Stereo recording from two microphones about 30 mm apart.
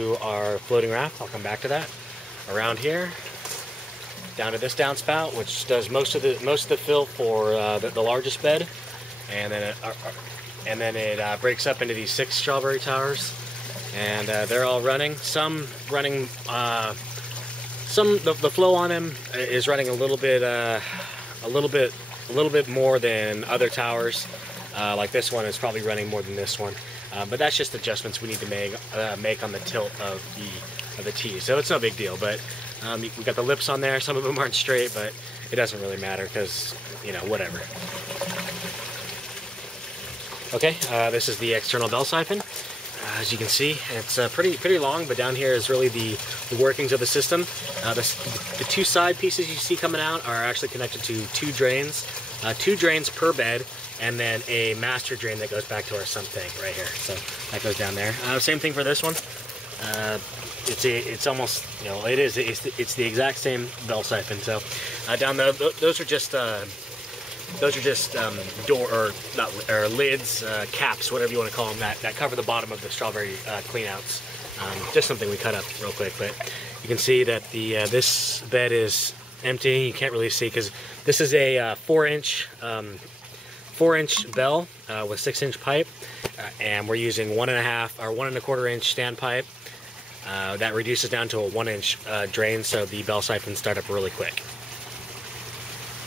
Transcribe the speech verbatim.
to our floating raft. I'll come back to that. Around here, down to this downspout, which does most of the most of the fill for uh, the, the largest bed, and then it, uh, and then it uh, breaks up into these six strawberry towers, and uh, they're all running. Some running, uh, some the, the flow on them is running a little bit, uh, a little bit, a little bit more than other towers. Uh, like this one is probably running more than this one, uh, but that's just adjustments we need to make uh, make on the tilt of the of the T. So it's no big deal. But um, we got the lips on there. Some of them aren't straight, but it doesn't really matter because, you know, whatever. Okay, uh, this is the external bell siphon. Uh, as you can see, it's uh, pretty pretty long, but down here is really the, the workings of the system. Uh, the, the two side pieces you see coming out are actually connected to two drains, uh, two drains per bed, and then a master drain that goes back to our sump tank right here. So that goes down there. Uh, same thing for this one. Uh, it's a, it's almost, you know, it is, it's the, it's the exact same bell siphon. So uh, down the, those are just, uh, those are just um, door, or not, or lids, uh, caps, whatever you want to call them, that, that cover the bottom of the strawberry uh, cleanouts. Um, just something we cut up real quick, but you can see that the, uh, this bed is empty. You can't really see because this is a uh, four inch, um, four inch bell uh, with six inch pipe, uh, and we're using one and a half or one and a quarter inch standpipe. Uh, that reduces down to a one inch uh, drain, so the bell siphons start up really quick.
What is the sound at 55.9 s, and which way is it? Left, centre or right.
Speech, centre.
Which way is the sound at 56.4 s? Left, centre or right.
Centre.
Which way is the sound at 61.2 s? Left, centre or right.
Centre.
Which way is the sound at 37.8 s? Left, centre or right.
Centre.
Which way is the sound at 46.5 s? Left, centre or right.
Left.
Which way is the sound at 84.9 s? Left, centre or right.
Centre.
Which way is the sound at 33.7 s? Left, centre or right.
Centre.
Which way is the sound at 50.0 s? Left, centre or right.
Centre.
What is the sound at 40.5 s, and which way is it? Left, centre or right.
Speech, centre.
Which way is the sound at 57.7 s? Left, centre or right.
Centre.